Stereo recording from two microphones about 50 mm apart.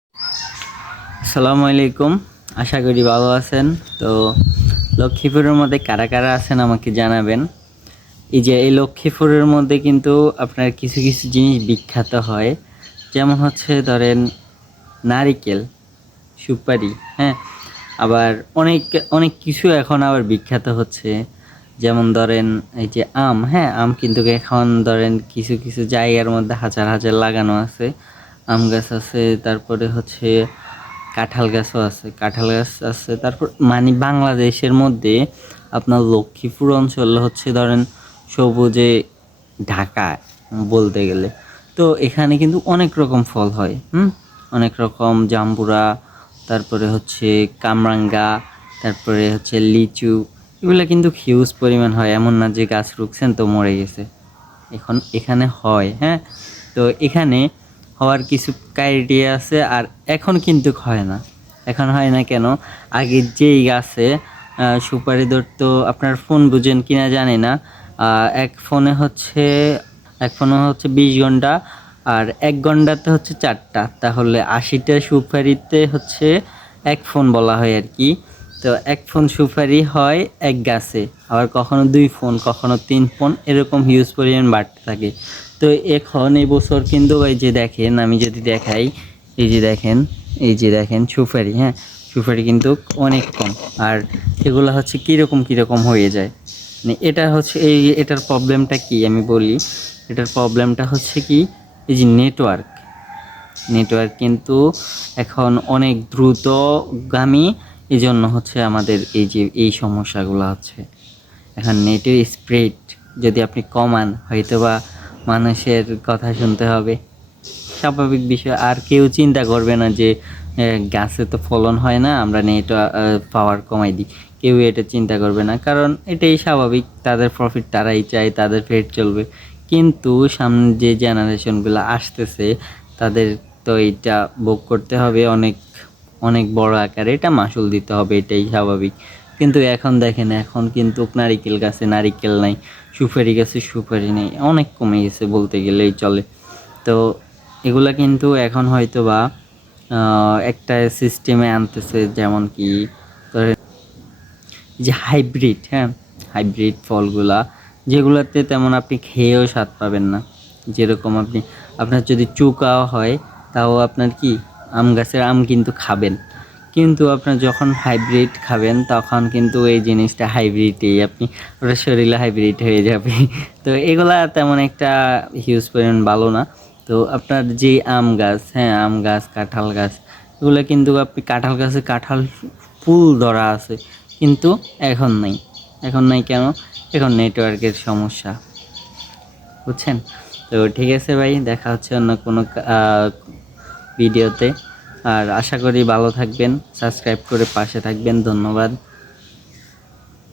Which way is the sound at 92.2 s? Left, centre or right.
Right.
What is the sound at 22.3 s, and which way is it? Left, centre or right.
Speech, right.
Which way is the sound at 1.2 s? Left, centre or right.
Right.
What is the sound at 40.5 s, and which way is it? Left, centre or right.
Speech, right.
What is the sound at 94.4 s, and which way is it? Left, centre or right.
Speech, right.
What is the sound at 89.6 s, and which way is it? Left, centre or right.
Speech, right.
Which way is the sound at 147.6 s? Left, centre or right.
Right.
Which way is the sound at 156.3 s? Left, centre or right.
Right.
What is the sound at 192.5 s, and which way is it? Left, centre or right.
Speech, right.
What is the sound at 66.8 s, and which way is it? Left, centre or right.
Speech, right.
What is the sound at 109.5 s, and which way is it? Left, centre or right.
Speech, right.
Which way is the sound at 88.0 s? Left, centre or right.
Right.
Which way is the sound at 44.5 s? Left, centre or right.
Right.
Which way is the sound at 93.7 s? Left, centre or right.
Right.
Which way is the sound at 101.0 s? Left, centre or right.
Right.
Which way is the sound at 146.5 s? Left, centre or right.
Right.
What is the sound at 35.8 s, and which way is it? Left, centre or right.
Speech, right.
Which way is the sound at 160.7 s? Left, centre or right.
Right.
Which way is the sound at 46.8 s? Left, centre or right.
Right.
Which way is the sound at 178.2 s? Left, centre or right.
Right.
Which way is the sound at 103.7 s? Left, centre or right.
Right.